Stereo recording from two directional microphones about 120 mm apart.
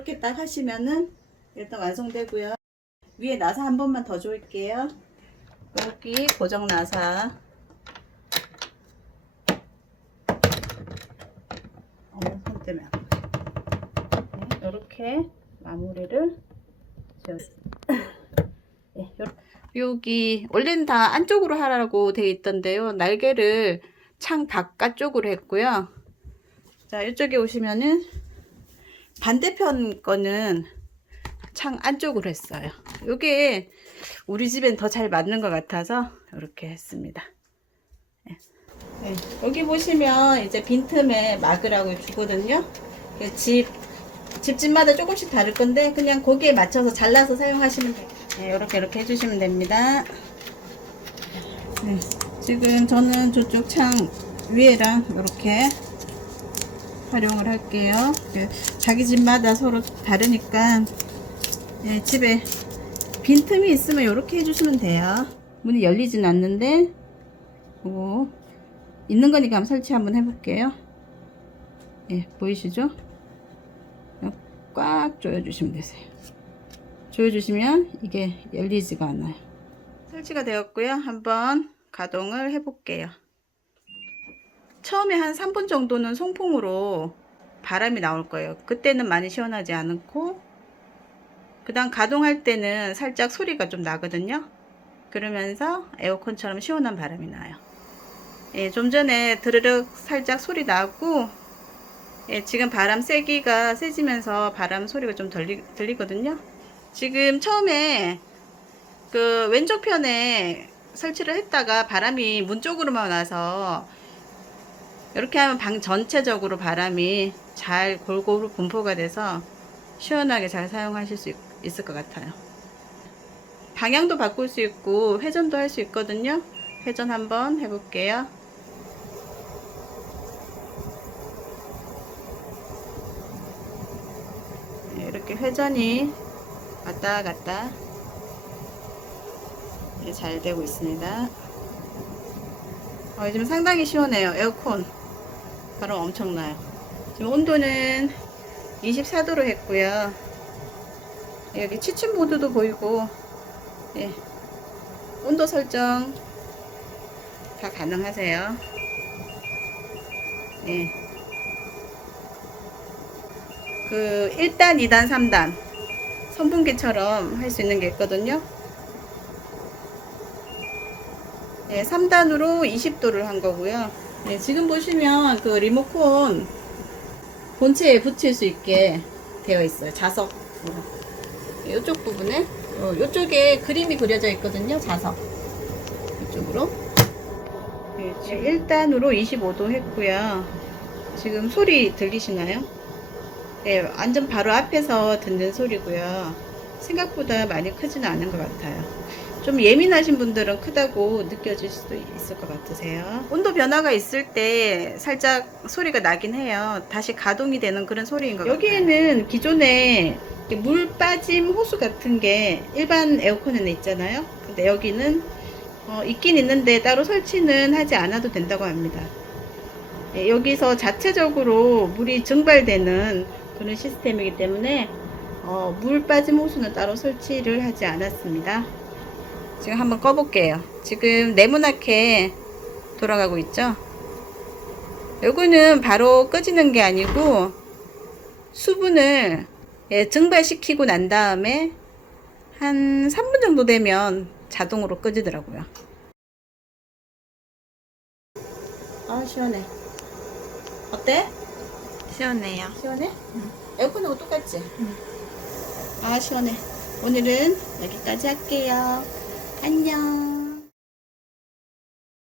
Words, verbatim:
이렇게 딱 하시면은 일단 완성되고요. 위에 나사 한 번만 더 줄게요. 여기 고정 나사. 어머, 손 때문에 안 보여. 네, 이렇게 마무리를 지었습니다. 네, 여기 원래는 다 안쪽으로 하라고 되어 있던데요. 날개를 창 바깥쪽으로 했고요. 자, 이쪽에 오시면은 반대편 거는 창 안쪽으로 했어요. 요게 우리 집엔 더 잘 맞는 것 같아서 이렇게 했습니다. 네. 네. 여기 보시면 이제 빈틈에 막으라고 주거든요. 집, 집집마다 조금씩 다를 건데 그냥 거기에 맞춰서 잘라서 사용하시면 돼요. 네, 이렇게 이렇게 해주시면 됩니다. 네. 지금 저는 저쪽 창 위에랑 이렇게 활용을 할게요. 자기 집마다 서로 다르니까 네, 집에 빈틈이 있으면 이렇게 해주시면 돼요. 문이 열리진 않는데 오, 있는 거니까 한번 설치 한번 해볼게요. 예, 보이시죠? 꽉 조여주시면 되세요. 조여주시면 이게 열리지가 않아요. 설치가 되었고요. 한번 가동을 해볼게요. 처음에 한 삼 분 정도는 송풍으로 바람이 나올 거예요. 그때는 많이 시원하지 않고 그 다음 가동할 때는 살짝 소리가 좀 나거든요. 그러면서 에어컨처럼 시원한 바람이 나요. 예, 좀 전에 드르륵 살짝 소리 나고 예, 지금 바람 세기가 세지면서 바람 소리가 좀 들리, 들리거든요. 지금 처음에 그 왼쪽 편에 설치를 했다가 바람이 문 쪽으로만 와서 이렇게 하면 방 전체적으로 바람이 잘 골고루 분포가 돼서 시원하게 잘 사용하실 수 있, 있을 것 같아요. 방향도 바꿀 수 있고 회전도 할 수 있거든요. 회전 한번 해볼게요. 네, 이렇게 회전이 왔다 갔다 네, 잘 되고 있습니다. 어, 지금 상당히 시원해요. 에어컨 바람 엄청나요. 지금 온도는 이십사 도로 했고요. 여기 취침 모드도 보이고 예, 온도 설정 다 가능하세요. 예. 그 일 단, 이 단, 삼 단 선풍기처럼 할 수 있는 게 있거든요. 예, 삼 단으로 이십 도를 한 거고요. 예, 지금 보시면 그 리모컨 본체에 붙일 수 있게 되어 있어요. 자석 이쪽 부분에 어, 이쪽에 그림이 그려져 있거든요. 자석 이쪽으로 네, 지금 일 단으로 이십오 도 했고요. 지금 소리 들리시나요? 네, 완전 바로 앞에서 듣는 소리고요. 생각보다 많이 크지는 않은 것 같아요. 좀 예민하신 분들은 크다고 느껴질 수도 있을 것 같으세요. 온도 변화가 있을 때 살짝 소리가 나긴 해요. 다시 가동이 되는 그런 소리인 것 여기에는 같아요. 여기에는 기존에 물 빠짐 호수 같은 게 일반 에어컨에는 있잖아요. 근데 여기는 어, 있긴 있는데 따로 설치는 하지 않아도 된다고 합니다. 예, 여기서 자체적으로 물이 증발되는 그런 시스템이기 때문에 어, 물 빠짐 호수는 따로 설치를 하지 않았습니다. 지금 한번 꺼볼게요. 지금 네모나게 돌아가고 있죠. 요거는 바로 꺼지는 게 아니고 수분을 예, 증발시키고 난 다음에 한 삼 분 정도 되면 자동으로 꺼지더라고요. 아 시원해. 어때? 시원해요. 시원해? 응. 에어컨하고 똑같지? 응. 아 시원해. 오늘은 여기까지 할게요. 안녕.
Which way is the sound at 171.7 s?
Centre (ahead or behind).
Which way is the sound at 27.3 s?
15° right (ahead or behind).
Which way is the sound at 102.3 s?
5° left (ahead or behind).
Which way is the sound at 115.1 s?
5° right (ahead or behind).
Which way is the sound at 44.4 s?
75° left (ahead or behind).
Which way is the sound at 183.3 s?
5° right (ahead or behind).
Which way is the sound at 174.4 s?
80° right.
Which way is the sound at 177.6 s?
90° right.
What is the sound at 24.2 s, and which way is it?
Speech, centre (ahead or behind).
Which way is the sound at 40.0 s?
65° left (ahead or behind).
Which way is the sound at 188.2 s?
Centre (ahead or behind).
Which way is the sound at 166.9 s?
Centre (ahead or behind).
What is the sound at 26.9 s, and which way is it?
Speech, 5° left (ahead or behind).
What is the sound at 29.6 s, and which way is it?
Speech, 20° right (ahead or behind).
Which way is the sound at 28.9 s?
55° right (ahead or behind).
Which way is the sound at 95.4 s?
5° left (ahead or behind).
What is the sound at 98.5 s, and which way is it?
A woman's voice, 5° left (ahead or behind).